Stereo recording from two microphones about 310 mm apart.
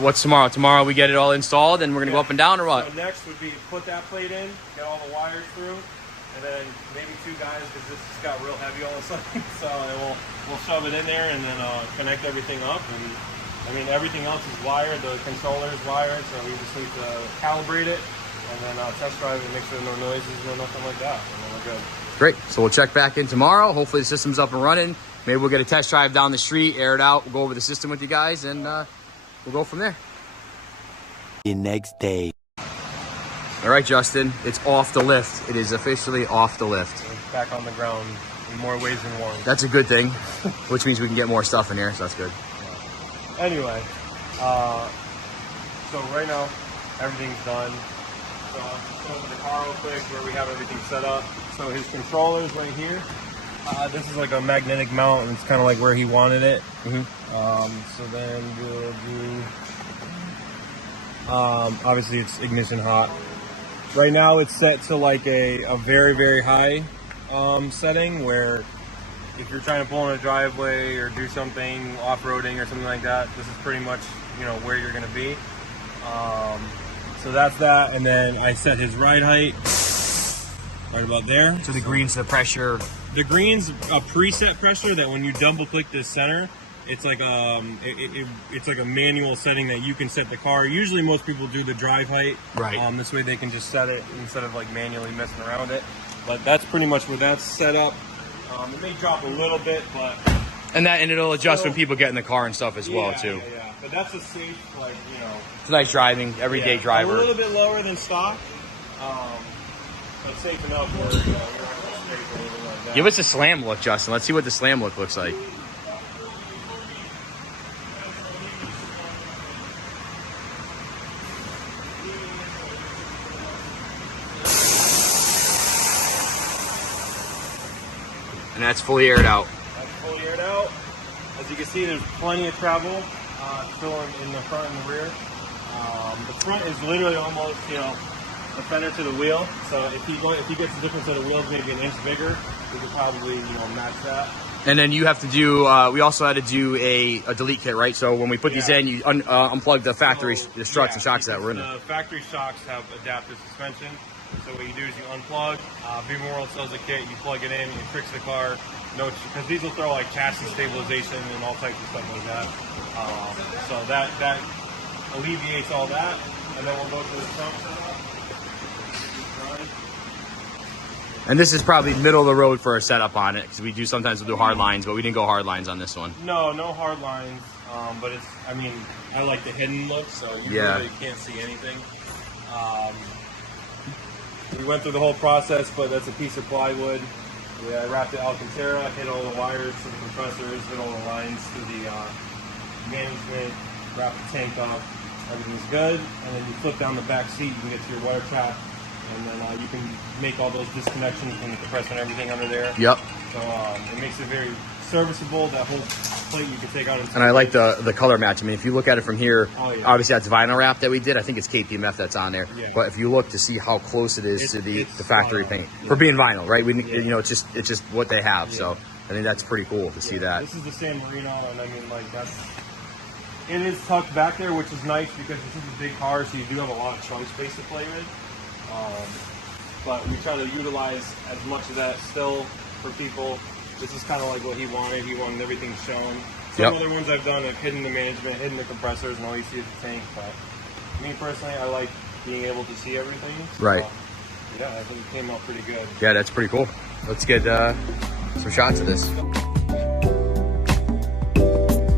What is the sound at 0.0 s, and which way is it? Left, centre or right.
Speech, centre.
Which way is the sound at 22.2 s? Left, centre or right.
Centre.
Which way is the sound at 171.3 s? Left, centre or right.
Centre.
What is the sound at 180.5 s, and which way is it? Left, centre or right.
Speech, centre.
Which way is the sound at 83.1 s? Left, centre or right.
Right.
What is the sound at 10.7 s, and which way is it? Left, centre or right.
Speech, centre.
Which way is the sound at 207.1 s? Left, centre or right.
Centre.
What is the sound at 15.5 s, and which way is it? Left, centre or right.
Speech, centre.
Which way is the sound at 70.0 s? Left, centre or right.
Centre.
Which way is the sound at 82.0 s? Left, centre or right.
Centre.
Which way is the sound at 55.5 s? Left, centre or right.
Right.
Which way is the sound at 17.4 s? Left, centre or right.
Centre.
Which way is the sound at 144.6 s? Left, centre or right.
Centre.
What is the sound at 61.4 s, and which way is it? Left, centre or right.
Speech, right.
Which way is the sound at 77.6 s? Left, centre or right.
Right.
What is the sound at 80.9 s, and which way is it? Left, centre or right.
Speech, right.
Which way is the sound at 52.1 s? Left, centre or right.
Centre.